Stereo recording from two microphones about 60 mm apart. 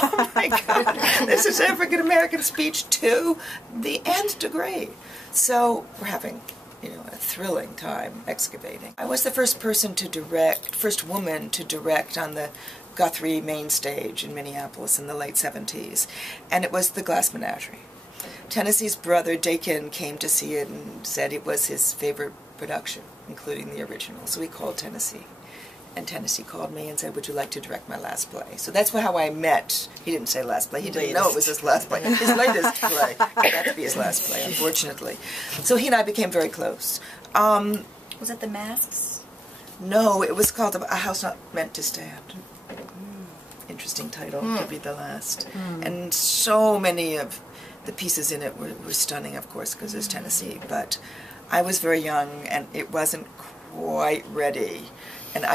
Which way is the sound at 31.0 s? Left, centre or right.
Centre.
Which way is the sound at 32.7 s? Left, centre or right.
Left.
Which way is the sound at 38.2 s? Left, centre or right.
Right.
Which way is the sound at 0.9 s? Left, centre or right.
Centre.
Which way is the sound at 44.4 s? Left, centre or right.
Centre.